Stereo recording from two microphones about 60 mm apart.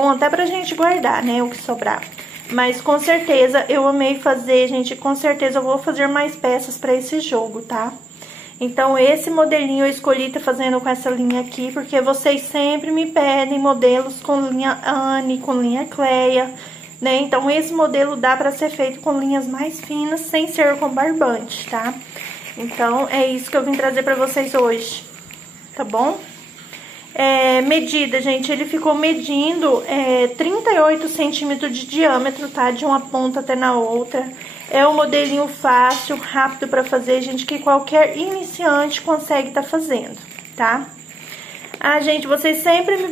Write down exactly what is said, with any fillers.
Até pra gente guardar, né, o que sobrar. Mas com certeza eu amei fazer, gente, com certeza eu vou fazer mais peças pra esse jogo, tá? Então esse modelinho eu escolhi tá fazendo com essa linha aqui, porque vocês sempre me pedem modelos com linha Anne, com linha Cleia, né? Então esse modelo dá pra ser feito com linhas mais finas, sem ser com barbante, tá? Então é isso que eu vim trazer pra vocês hoje, tá bom? É, medida, gente, ele ficou medindo é, trinta e oito centímetros de diâmetro, tá? De uma ponta até na outra. É um modelinho fácil, rápido pra fazer, gente, que qualquer iniciante consegue tá fazendo, tá? Ah, gente, vocês sempre me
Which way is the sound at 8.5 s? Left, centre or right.
Left.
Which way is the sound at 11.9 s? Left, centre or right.
Centre.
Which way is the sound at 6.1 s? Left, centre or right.
Centre.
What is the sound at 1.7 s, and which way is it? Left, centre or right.
Speech, centre.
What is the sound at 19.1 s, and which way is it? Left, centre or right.
A woman's voice, centre.